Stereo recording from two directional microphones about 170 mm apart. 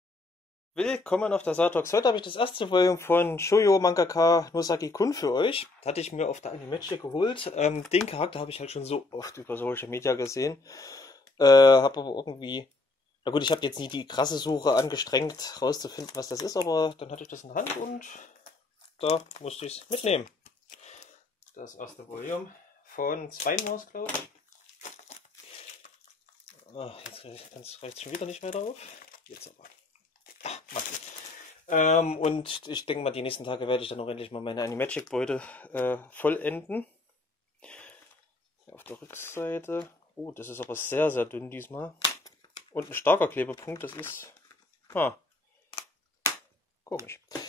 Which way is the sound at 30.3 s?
40° left (ahead or behind).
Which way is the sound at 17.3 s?
45° left (ahead or behind).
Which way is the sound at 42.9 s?
10° left (ahead or behind).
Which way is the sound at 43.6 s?
15° left (ahead or behind).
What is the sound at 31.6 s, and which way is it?
Speech, 45° left (ahead or behind).